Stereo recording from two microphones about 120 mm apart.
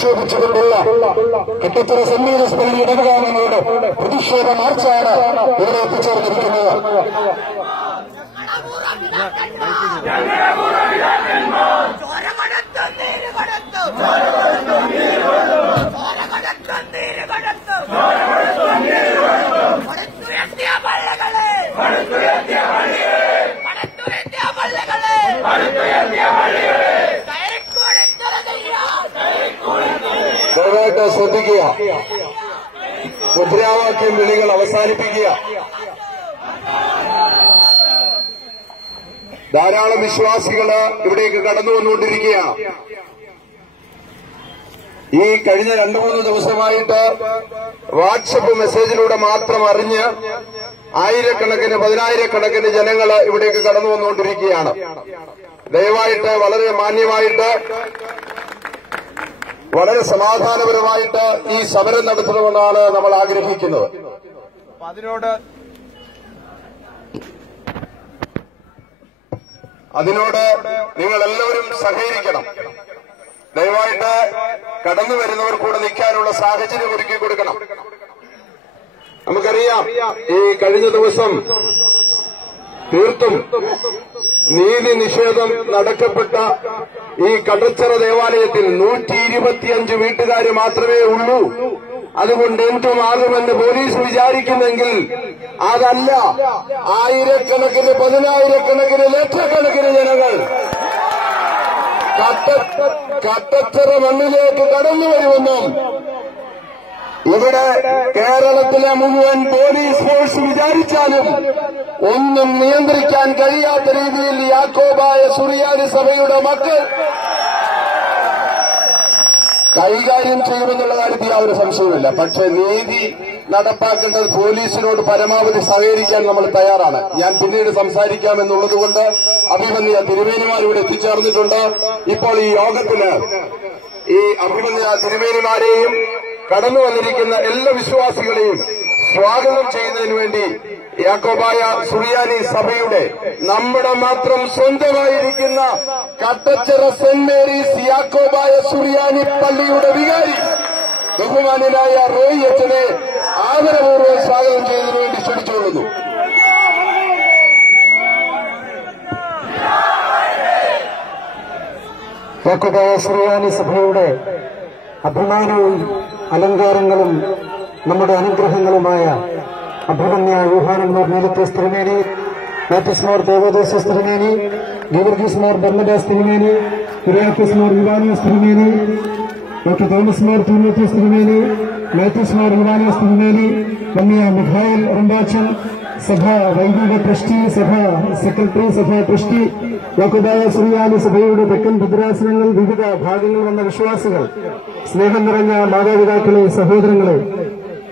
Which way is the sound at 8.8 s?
40° right (ahead or behind).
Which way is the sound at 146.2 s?
40° right (ahead or behind).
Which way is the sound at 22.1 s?
20° left (ahead or behind).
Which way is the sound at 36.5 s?
60° right (ahead or behind).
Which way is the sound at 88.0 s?
15° left (ahead or behind).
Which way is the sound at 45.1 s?
85° right.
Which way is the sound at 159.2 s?
25° right (ahead or behind).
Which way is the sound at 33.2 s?
60° right (ahead or behind).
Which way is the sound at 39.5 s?
90° right.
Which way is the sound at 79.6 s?
20° left (ahead or behind).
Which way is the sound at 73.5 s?
45° right (ahead or behind).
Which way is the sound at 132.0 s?
60° right (ahead or behind).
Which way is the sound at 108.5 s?
40° right (ahead or behind).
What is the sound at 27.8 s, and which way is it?
Crowd, 25° right (ahead or behind).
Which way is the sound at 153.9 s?
40° right (ahead or behind).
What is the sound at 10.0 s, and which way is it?
Battle cry, 15° right (ahead or behind).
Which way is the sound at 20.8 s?
20° left (ahead or behind).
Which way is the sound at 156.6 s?
70° right (ahead or behind).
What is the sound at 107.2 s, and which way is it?
A man's voice, 35° right (ahead or behind).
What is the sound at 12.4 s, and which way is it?
Crowd, 25° right (ahead or behind).